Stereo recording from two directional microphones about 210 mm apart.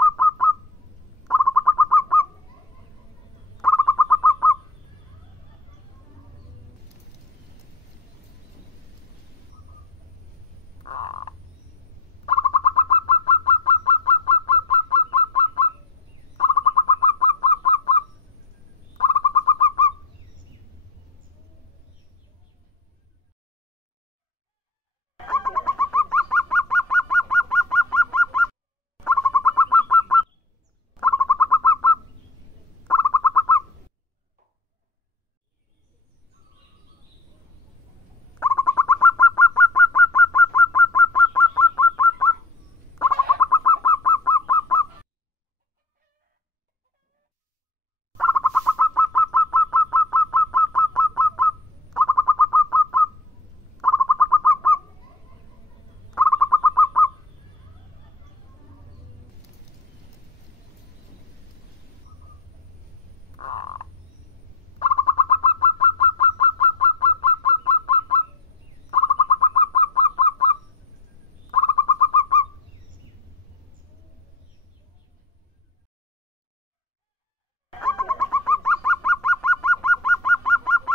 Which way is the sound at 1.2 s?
5° left (ahead or behind).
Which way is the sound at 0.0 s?
5° left (ahead or behind).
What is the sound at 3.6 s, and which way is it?
Bird, 5° left (ahead or behind).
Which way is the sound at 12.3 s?
25° left (ahead or behind).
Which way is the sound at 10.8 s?
25° left (ahead or behind).